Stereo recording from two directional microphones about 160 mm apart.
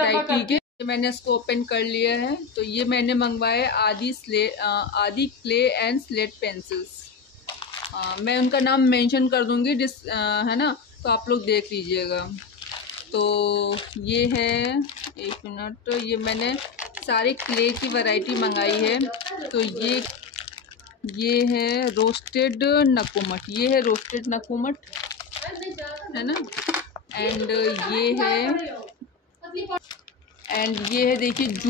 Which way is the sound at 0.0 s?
90° left.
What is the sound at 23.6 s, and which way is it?
Speech, 65° left (ahead or behind).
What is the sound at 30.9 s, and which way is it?
Speech, 65° left (ahead or behind).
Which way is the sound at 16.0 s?
90° left.